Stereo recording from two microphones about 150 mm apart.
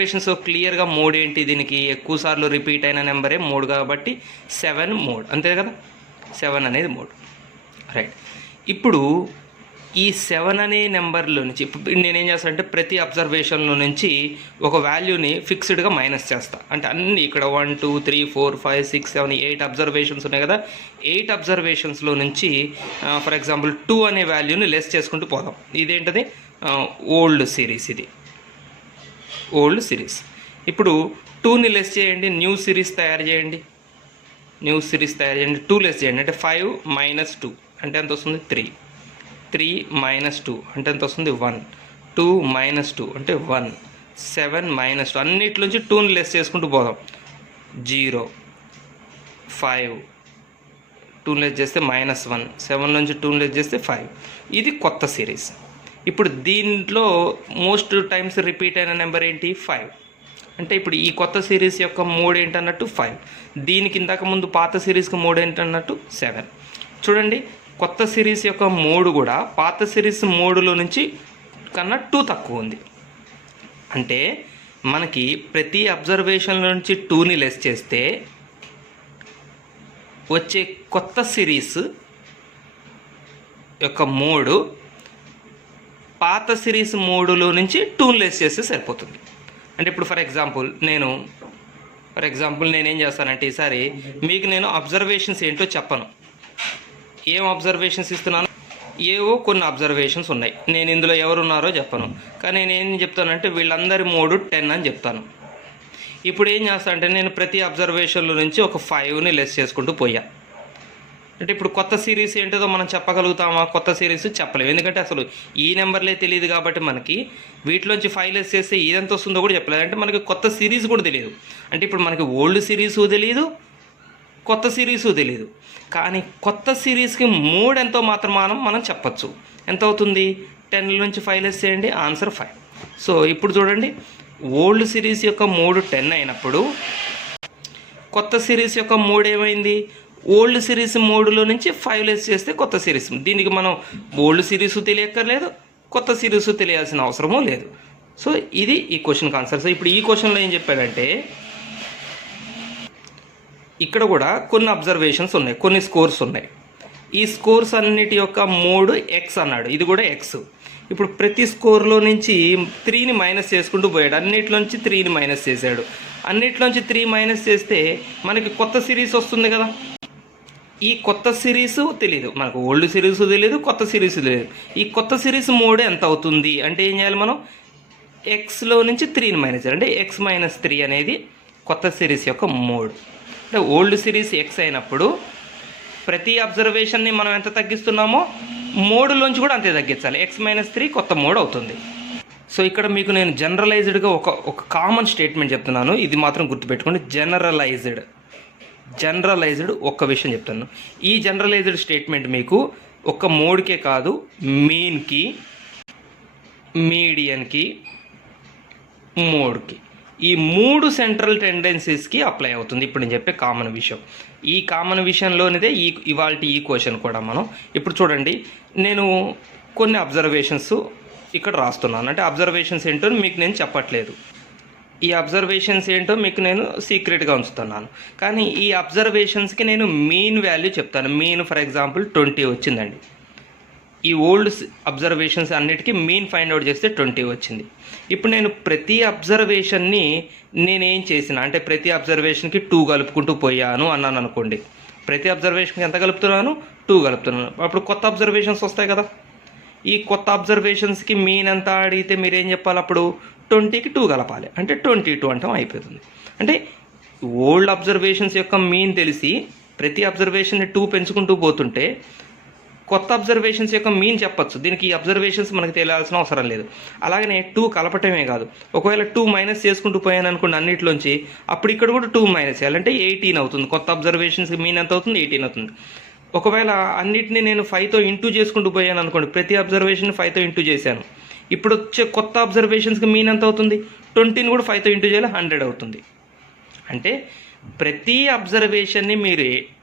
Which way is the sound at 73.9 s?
20° right (ahead or behind).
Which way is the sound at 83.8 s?
15° right (ahead or behind).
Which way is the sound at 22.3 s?
20° right (ahead or behind).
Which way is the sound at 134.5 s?
20° right (ahead or behind).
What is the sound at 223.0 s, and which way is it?
Speech, 20° right (ahead or behind).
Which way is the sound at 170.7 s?
20° right (ahead or behind).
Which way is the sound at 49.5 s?
20° right (ahead or behind).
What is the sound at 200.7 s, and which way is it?
A man's voice, 15° right (ahead or behind).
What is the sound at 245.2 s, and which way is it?
Speech, 15° right (ahead or behind).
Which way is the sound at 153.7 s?
20° right (ahead or behind).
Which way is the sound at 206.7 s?
15° right (ahead or behind).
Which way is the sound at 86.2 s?
20° right (ahead or behind).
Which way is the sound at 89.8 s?
20° right (ahead or behind).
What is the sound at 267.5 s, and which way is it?
Speech, 15° right (ahead or behind).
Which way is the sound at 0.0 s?
25° right (ahead or behind).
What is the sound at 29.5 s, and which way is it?
A man's voice, 25° right (ahead or behind).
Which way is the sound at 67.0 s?
20° right (ahead or behind).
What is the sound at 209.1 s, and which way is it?
A man's voice, 20° right (ahead or behind).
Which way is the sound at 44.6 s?
20° right (ahead or behind).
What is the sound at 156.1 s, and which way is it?
Speech, 20° right (ahead or behind).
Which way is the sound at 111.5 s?
25° right (ahead or behind).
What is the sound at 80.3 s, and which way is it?
Speech, 15° right (ahead or behind).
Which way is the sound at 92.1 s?
30° right (ahead or behind).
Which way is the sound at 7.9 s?
25° right (ahead or behind).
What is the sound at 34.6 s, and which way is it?
A man's voice, 20° right (ahead or behind).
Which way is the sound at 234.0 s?
15° right (ahead or behind).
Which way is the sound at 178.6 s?
20° right (ahead or behind).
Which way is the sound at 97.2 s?
25° right (ahead or behind).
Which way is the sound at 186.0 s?
15° right (ahead or behind).